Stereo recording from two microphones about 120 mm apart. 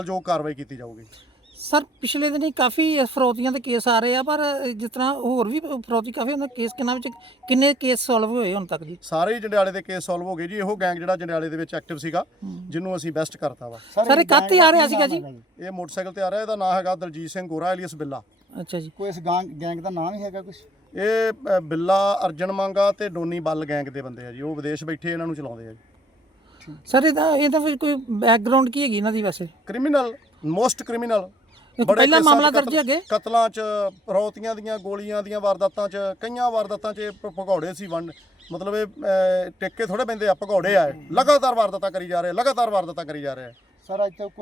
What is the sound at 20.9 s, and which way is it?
Speech, centre (ahead or behind).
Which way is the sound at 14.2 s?
45° right (ahead or behind).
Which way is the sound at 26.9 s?
40° right (ahead or behind).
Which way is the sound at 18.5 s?
45° right (ahead or behind).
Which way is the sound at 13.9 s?
60° right (ahead or behind).